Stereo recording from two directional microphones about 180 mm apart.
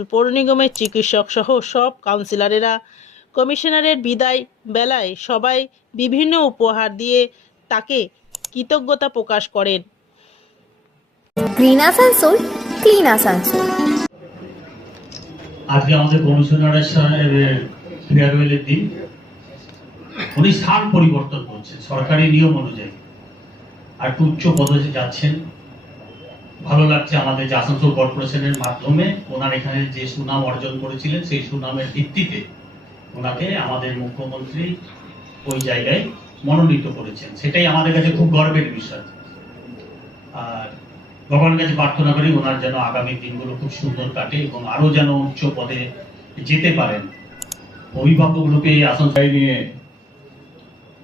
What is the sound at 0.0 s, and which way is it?
A woman's voice, 40° left (ahead or behind).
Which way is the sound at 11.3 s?
Centre (ahead or behind).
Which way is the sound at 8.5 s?
40° left (ahead or behind).